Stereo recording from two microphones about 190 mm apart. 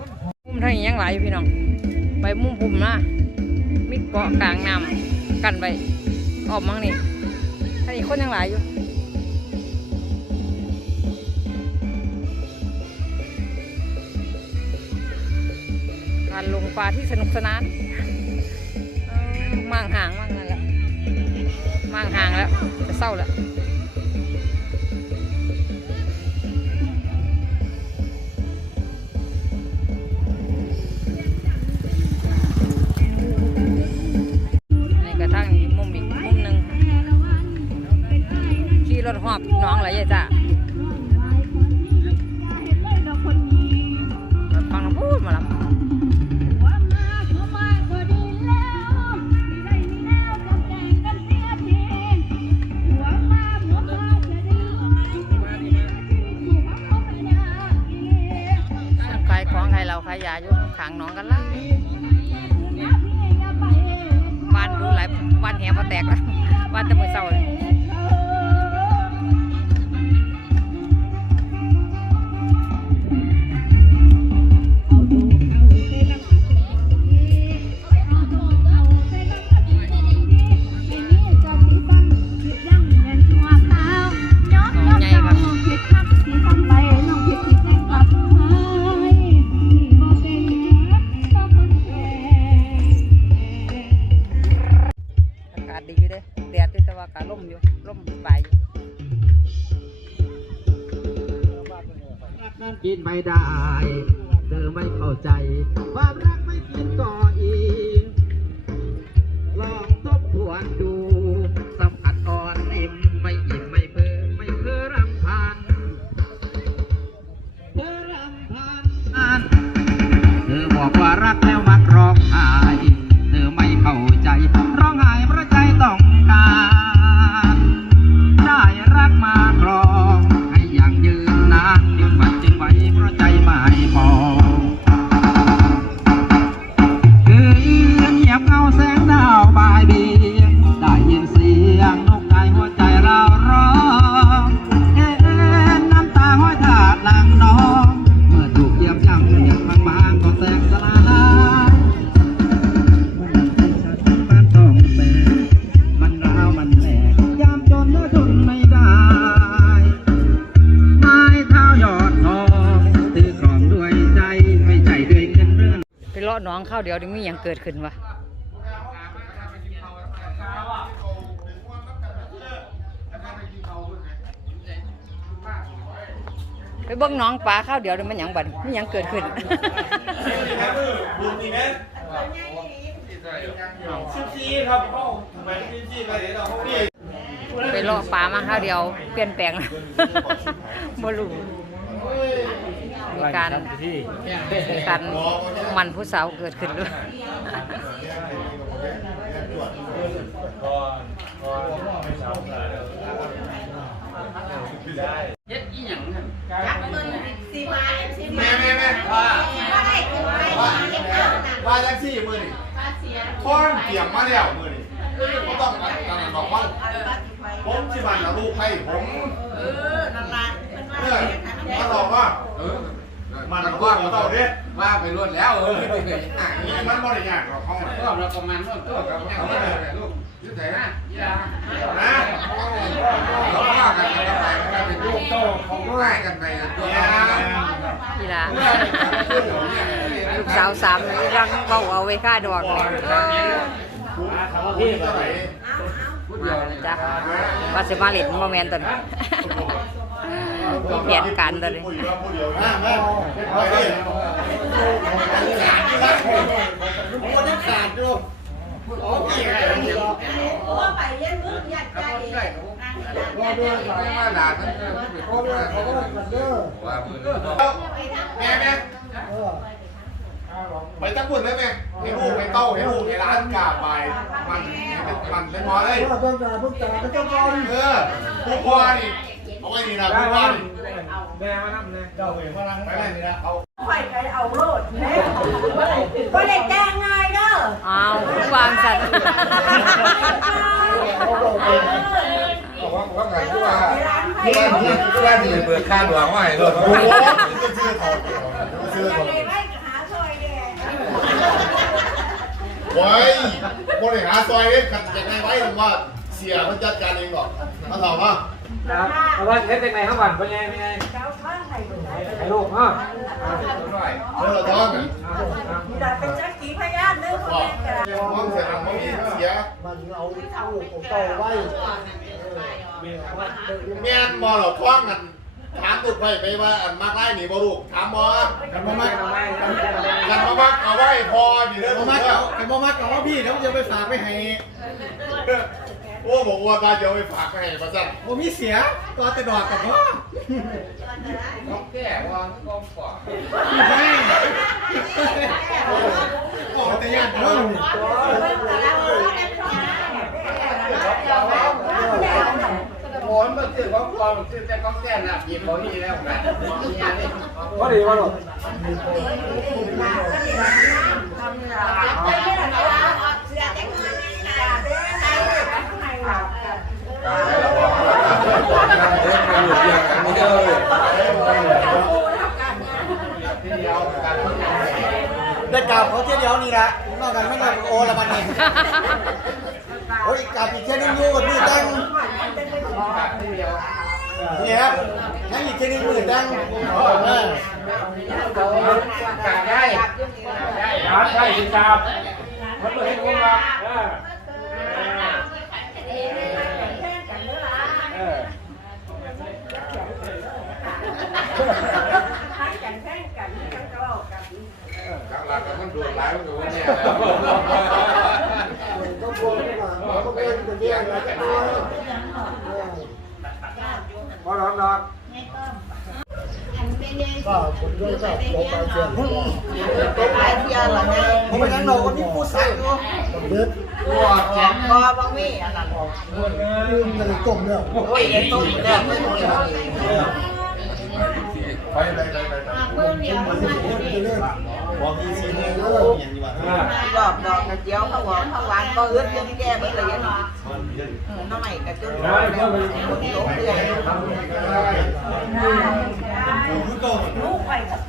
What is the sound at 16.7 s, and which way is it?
Speech, 10° right (ahead or behind).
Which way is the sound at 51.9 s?
40° left (ahead or behind).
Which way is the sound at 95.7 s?
10° left (ahead or behind).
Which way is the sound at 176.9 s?
5° right (ahead or behind).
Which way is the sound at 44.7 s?
5° right (ahead or behind).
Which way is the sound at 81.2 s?
20° right (ahead or behind).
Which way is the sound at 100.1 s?
40° right (ahead or behind).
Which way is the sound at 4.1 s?
10° right (ahead or behind).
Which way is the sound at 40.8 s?
20° right (ahead or behind).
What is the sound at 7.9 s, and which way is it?
Speech, 5° left (ahead or behind).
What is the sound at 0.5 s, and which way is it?
Speech, centre (ahead or behind).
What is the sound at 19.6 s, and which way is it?
Music, 5° right (ahead or behind).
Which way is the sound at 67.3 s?
10° right (ahead or behind).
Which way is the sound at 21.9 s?
5° right (ahead or behind).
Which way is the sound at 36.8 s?
50° right (ahead or behind).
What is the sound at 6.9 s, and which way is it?
Music, 60° right (ahead or behind).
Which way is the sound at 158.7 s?
10° left (ahead or behind).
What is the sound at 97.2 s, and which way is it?
Speech, 10° left (ahead or behind).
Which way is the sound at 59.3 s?
Centre (ahead or behind).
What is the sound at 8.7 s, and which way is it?
Music, 45° right (ahead or behind).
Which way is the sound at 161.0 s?
5° left (ahead or behind).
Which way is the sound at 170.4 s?
Centre (ahead or behind).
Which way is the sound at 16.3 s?
5° right (ahead or behind).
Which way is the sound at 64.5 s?
5° left (ahead or behind).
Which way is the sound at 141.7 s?
Centre (ahead or behind).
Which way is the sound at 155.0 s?
15° left (ahead or behind).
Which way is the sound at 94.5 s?
55° left (ahead or behind).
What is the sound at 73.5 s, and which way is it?
Music, 25° right (ahead or behind).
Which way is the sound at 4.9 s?
50° right (ahead or behind).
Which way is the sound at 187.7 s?
Centre (ahead or behind).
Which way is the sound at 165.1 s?
5° right (ahead or behind).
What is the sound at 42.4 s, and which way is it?
Music, 20° right (ahead or behind).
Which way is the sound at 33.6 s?
50° right (ahead or behind).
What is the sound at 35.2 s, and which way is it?
Music, centre (ahead or behind).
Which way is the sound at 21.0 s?
60° right (ahead or behind).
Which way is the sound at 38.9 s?
Centre (ahead or behind).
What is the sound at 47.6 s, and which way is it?
Music, centre (ahead or behind).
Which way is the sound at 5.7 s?
55° right (ahead or behind).